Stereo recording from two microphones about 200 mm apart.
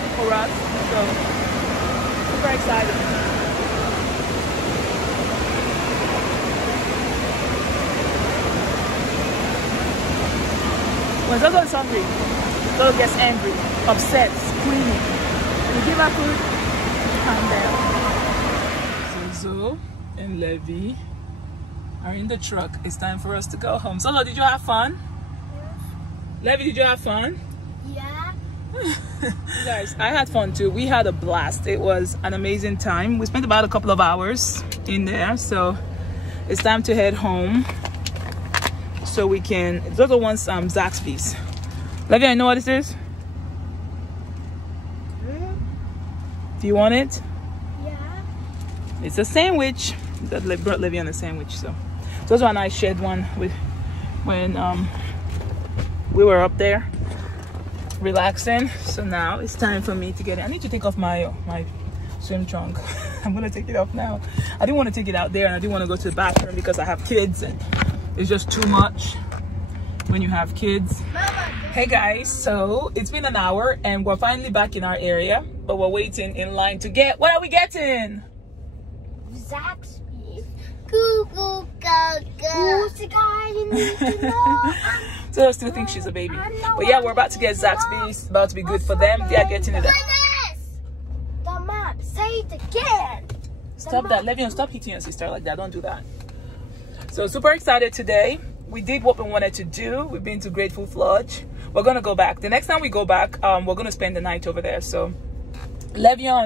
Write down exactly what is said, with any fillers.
for us. So super excited. When Zozo is hungry, Zozo gets angry, upset, screaming. You give her food, calm down. Zozo and Levy are in the truck. It's time for us to go home. Zozo, did you have fun? Yeah. Levy, did you have fun? Yeah. You guys, I had fun too. We had a blast. It was an amazing time. We spent about a couple of hours in there, so it's time to head home so we can. Zozo wants um Zaxby's. Levy, I know what this is. Mm. Do you want it? Yeah. It's a sandwich. That brought Levy on a sandwich. So Zozo and I shared one with when um we were up there relaxing. So now it's time for me to get it. I need to take off my my swim trunk. I'm gonna take it off now. I didn't want to take it out there, and I didn't want to go to the bathroom because I have kids and it's just too much when you have kids. Hey guys, so it's been an hour and we're finally back in our area, but we're waiting in line to get, what are we getting? Zaxby's. Goo goo gaga. Who's the guy you need to know? So I still think she's a baby. But yeah, we're about to get Zaxby's. It's about to be good for them. They are getting it. The map, say it again. Stop that, Levion, stop hitting your sister like that. Don't do that. So super excited today. We did what we wanted to do. We've been to Grateful Lodge. We're gonna go back. The next time we go back, um, we're gonna spend the night over there. So Levion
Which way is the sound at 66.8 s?
15° right (ahead or behind).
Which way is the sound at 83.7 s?
45° right (ahead or behind).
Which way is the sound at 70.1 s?
30° right (ahead or behind).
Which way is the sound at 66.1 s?
5° right (ahead or behind).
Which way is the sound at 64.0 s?
20° right (ahead or behind).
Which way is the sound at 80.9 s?
10° left (ahead or behind).